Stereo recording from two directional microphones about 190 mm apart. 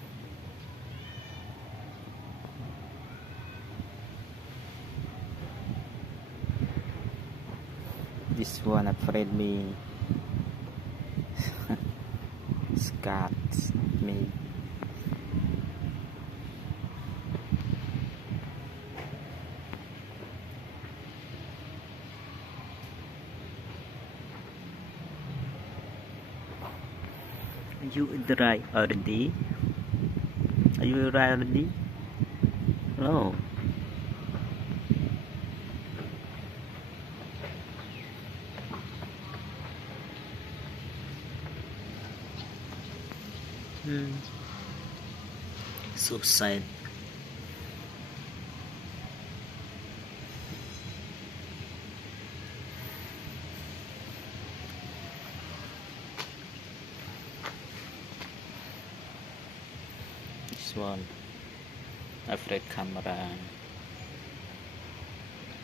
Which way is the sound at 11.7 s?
15° right (ahead or behind).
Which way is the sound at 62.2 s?
Centre (ahead or behind).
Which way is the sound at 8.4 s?
15° right (ahead or behind).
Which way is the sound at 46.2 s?
Centre (ahead or behind).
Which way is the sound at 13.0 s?
15° right (ahead or behind).